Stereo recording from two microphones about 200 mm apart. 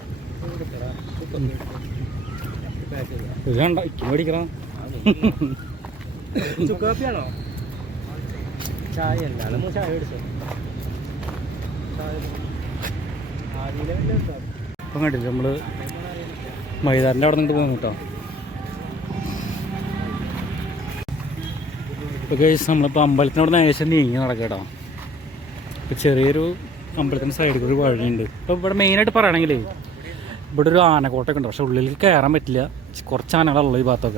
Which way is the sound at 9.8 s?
55° right (ahead or behind).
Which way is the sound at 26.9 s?
45° left (ahead or behind).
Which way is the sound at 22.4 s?
40° left (ahead or behind).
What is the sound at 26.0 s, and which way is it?
Speech, 30° left (ahead or behind).